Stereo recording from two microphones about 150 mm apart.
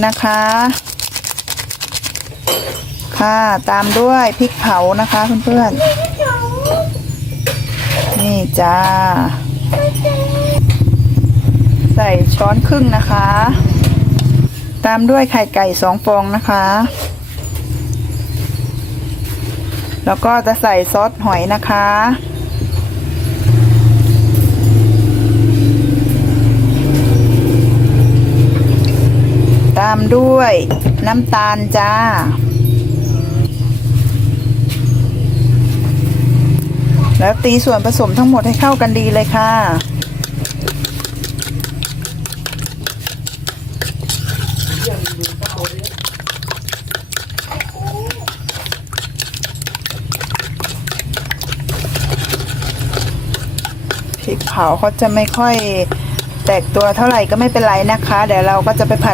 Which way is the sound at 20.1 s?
5° left (ahead or behind).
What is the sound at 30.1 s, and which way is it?
Speech, 5° left (ahead or behind).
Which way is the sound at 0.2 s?
5° left (ahead or behind).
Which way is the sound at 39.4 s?
10° left (ahead or behind).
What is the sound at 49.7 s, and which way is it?
Liquid, 30° left (ahead or behind).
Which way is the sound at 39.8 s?
40° left (ahead or behind).